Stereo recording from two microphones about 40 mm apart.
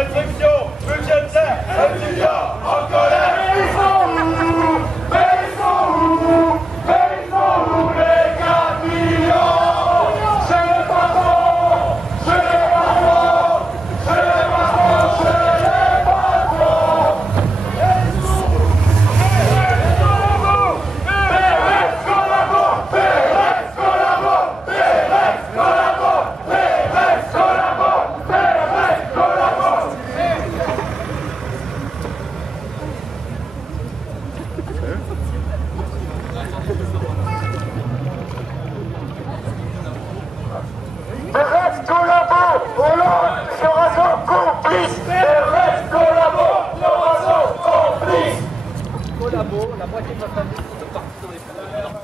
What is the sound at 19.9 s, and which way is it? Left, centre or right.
Boat, centre.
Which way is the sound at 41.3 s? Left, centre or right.
Centre.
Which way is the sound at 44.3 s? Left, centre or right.
Centre.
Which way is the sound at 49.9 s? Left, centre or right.
Centre.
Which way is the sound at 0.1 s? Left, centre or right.
Centre.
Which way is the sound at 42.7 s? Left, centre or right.
Centre.